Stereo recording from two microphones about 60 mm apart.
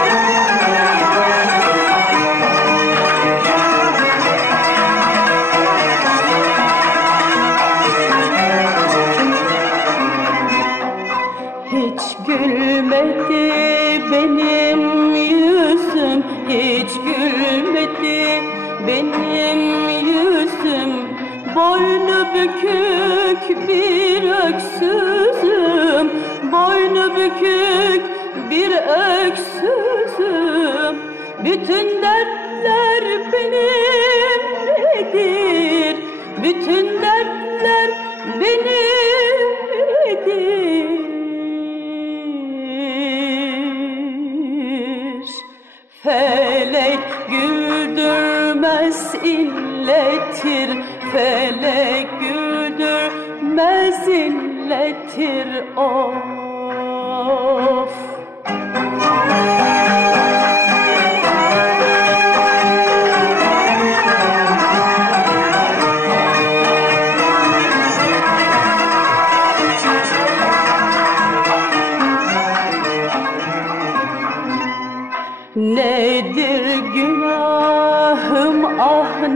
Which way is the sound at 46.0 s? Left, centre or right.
Right.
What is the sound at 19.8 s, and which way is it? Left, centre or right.
Music, right.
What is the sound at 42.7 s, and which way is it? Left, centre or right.
Music, right.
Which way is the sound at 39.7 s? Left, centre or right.
Right.